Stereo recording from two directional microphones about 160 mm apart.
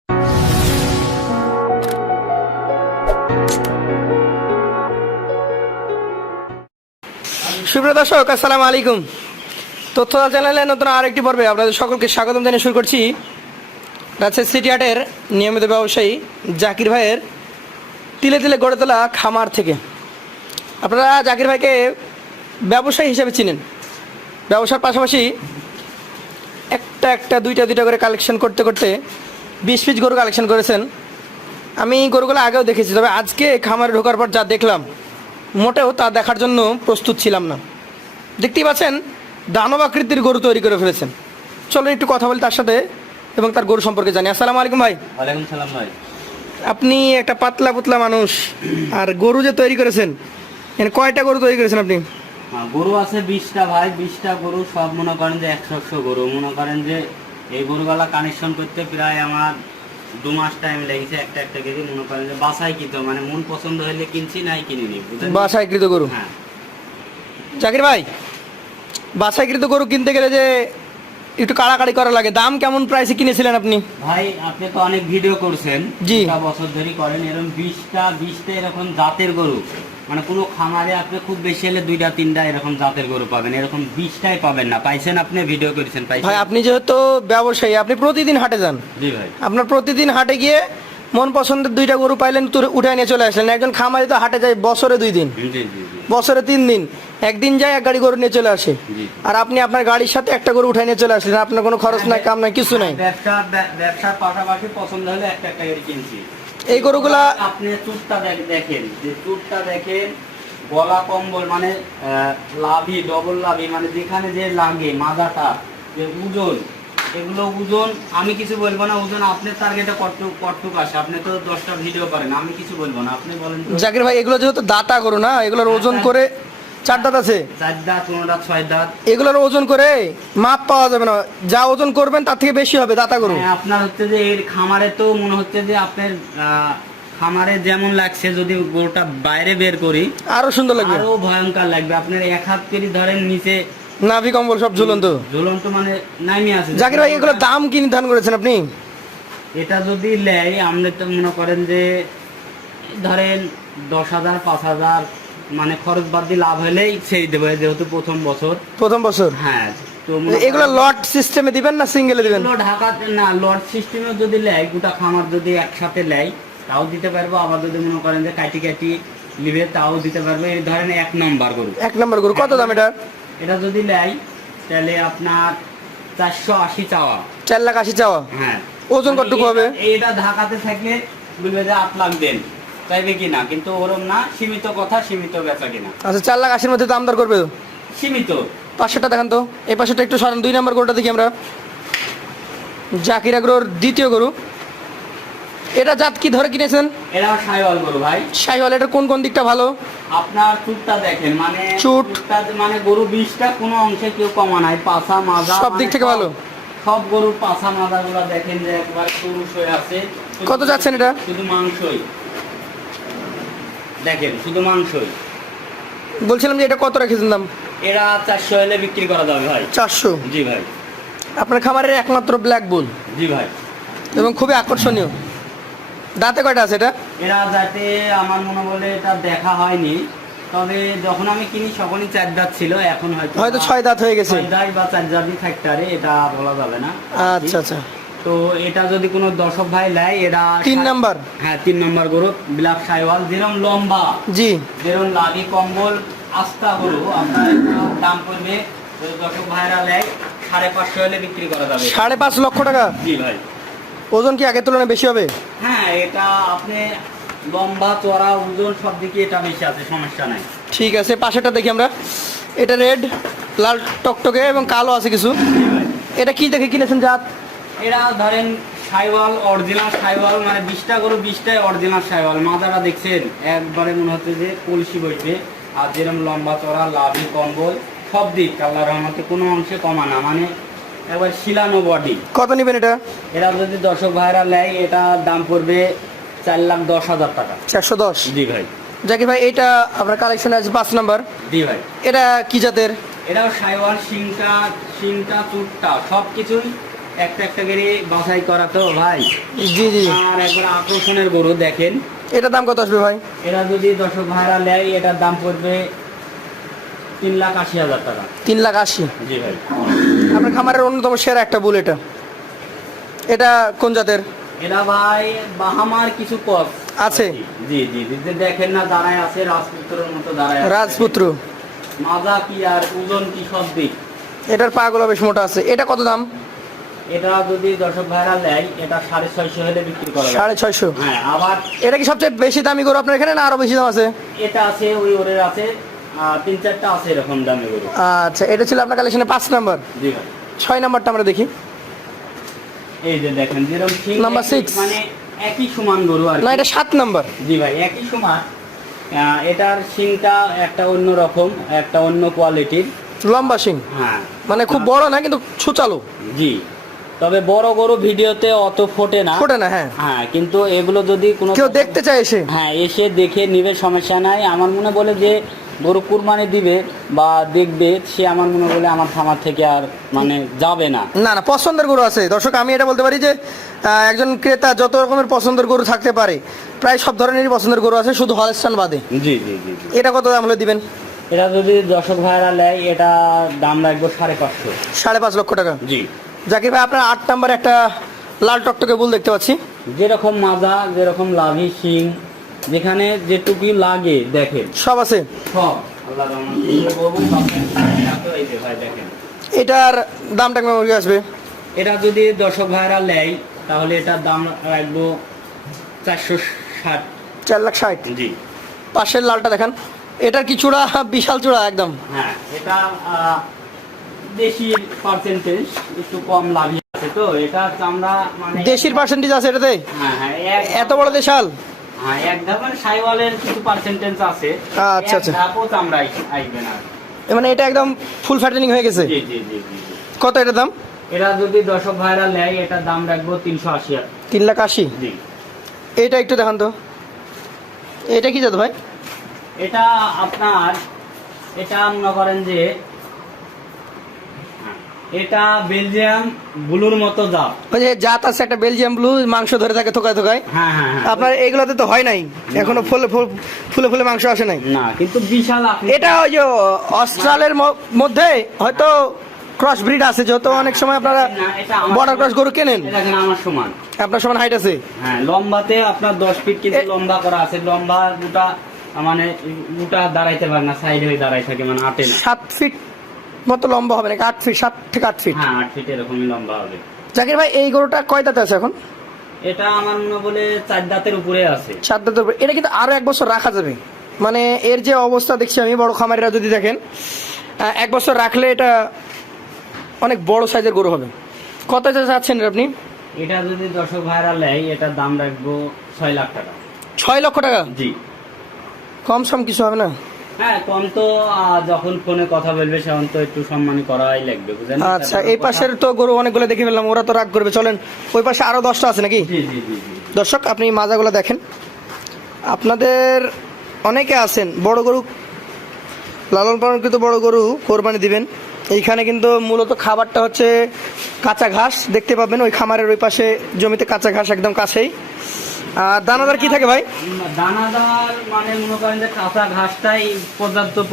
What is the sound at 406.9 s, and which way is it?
Speech, 80° right.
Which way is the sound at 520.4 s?
10° right (ahead or behind).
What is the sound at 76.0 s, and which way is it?
Speech, 5° right (ahead or behind).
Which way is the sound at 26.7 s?
10° right (ahead or behind).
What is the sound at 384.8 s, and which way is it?
A man's voice, 15° right (ahead or behind).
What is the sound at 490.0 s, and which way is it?
A man's voice, 10° right (ahead or behind).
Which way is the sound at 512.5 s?
30° right (ahead or behind).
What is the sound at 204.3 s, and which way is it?
Speech, 10° left (ahead or behind).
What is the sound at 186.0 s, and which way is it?
Speech, centre (ahead or behind).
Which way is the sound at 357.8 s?
35° left (ahead or behind).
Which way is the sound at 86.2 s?
Centre (ahead or behind).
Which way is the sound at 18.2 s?
Centre (ahead or behind).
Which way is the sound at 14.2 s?
Centre (ahead or behind).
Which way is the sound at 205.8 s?
5° right (ahead or behind).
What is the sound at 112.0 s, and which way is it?
Speech, centre (ahead or behind).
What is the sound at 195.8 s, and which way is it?
Speech, centre (ahead or behind).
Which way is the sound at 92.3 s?
Centre (ahead or behind).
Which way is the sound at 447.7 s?
15° right (ahead or behind).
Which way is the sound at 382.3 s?
35° left (ahead or behind).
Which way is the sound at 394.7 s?
10° right (ahead or behind).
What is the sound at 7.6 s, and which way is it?
A man's voice, 10° right (ahead or behind).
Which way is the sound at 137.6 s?
90° right.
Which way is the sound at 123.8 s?
Centre (ahead or behind).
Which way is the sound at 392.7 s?
40° left (ahead or behind).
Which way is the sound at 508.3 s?
15° right (ahead or behind).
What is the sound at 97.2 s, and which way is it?
A man's voice, centre (ahead or behind).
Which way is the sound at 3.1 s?
Centre (ahead or behind).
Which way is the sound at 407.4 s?
15° right (ahead or behind).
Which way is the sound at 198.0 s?
Centre (ahead or behind).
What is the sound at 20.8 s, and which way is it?
A man's voice, centre (ahead or behind).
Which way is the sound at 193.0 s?
Centre (ahead or behind).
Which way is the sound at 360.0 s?
30° left (ahead or behind).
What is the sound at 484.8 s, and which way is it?
A man's voice, 30° right (ahead or behind).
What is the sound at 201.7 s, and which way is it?
Speech, 5° right (ahead or behind).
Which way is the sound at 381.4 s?
50° left (ahead or behind).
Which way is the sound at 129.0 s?
Centre (ahead or behind).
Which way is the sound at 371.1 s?
10° right (ahead or behind).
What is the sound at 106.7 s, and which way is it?
Speech, centre (ahead or behind).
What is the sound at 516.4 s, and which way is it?
A man's voice, 20° right (ahead or behind).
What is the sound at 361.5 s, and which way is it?
Speech, 10° right (ahead or behind).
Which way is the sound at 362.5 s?
35° left (ahead or behind).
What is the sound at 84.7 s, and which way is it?
A man's voice, 75° right (ahead or behind).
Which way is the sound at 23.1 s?
5° right (ahead or behind).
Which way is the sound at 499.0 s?
25° right (ahead or behind).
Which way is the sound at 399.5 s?
15° right (ahead or behind).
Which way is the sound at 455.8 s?
15° right (ahead or behind).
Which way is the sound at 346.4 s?
Centre (ahead or behind).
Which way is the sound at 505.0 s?
15° right (ahead or behind).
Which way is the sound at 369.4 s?
30° left (ahead or behind).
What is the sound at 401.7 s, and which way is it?
A man's voice, 90° right.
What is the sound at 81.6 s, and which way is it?
A man's voice, 70° right (ahead or behind).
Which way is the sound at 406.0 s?
90° right.